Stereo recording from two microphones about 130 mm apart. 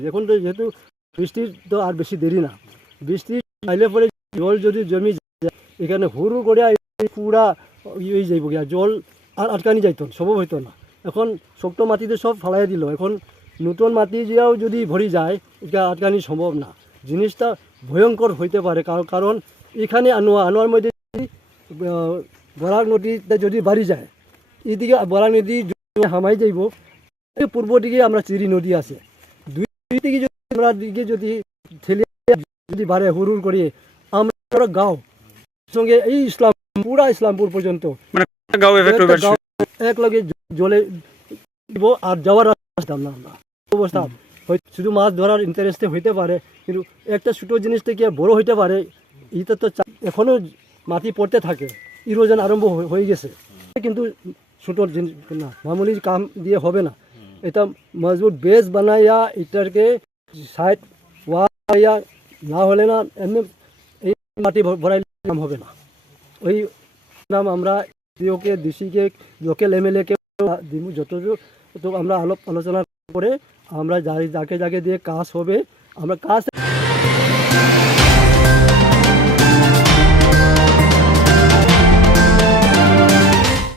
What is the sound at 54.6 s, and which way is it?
Speech, 55° right (ahead or behind).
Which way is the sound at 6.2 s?
35° right (ahead or behind).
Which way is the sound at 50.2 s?
45° right (ahead or behind).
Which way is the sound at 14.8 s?
45° right (ahead or behind).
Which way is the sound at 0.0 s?
50° right (ahead or behind).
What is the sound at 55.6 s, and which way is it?
Speech, 45° right (ahead or behind).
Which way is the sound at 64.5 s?
50° right (ahead or behind).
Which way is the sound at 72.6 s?
50° right (ahead or behind).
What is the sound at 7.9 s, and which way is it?
Speech, 50° right (ahead or behind).